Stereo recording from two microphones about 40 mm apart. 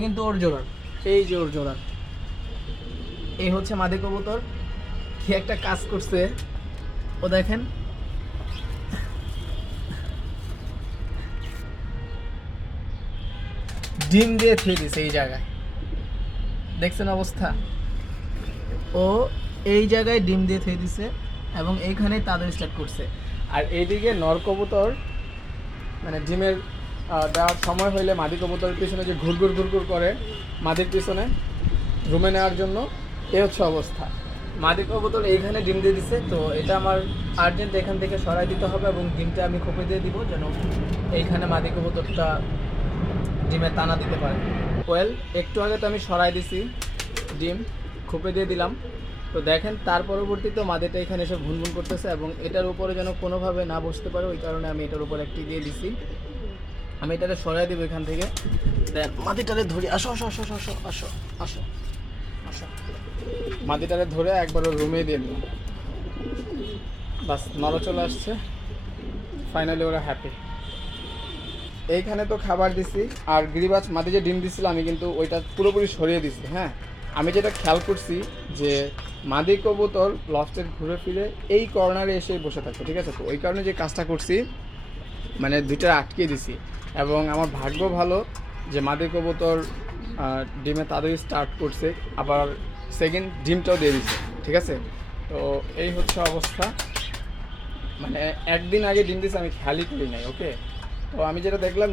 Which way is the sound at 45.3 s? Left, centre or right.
Right.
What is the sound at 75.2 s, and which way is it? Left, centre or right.
Speech, right.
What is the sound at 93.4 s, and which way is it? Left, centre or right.
Speech, right.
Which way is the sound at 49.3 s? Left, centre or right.
Right.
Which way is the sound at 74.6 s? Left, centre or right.
Right.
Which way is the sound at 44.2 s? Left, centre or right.
Centre.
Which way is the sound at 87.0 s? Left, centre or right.
Right.